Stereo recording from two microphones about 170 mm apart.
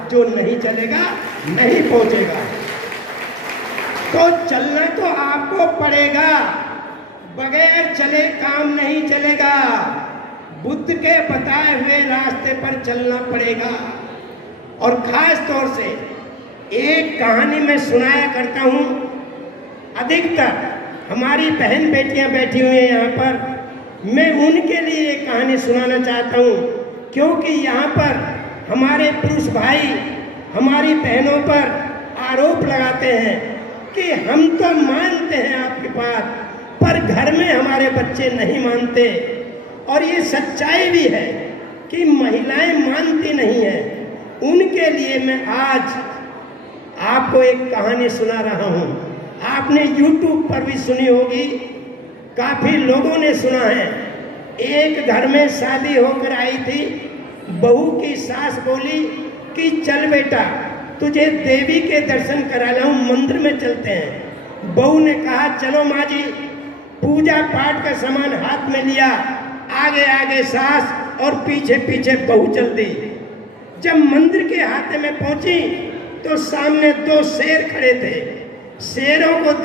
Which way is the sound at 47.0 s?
50° left (ahead or behind).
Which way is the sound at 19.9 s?
45° left (ahead or behind).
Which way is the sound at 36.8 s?
50° left (ahead or behind).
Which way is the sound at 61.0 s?
50° left (ahead or behind).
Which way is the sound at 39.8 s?
50° left (ahead or behind).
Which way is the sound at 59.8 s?
50° left (ahead or behind).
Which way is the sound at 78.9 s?
55° left (ahead or behind).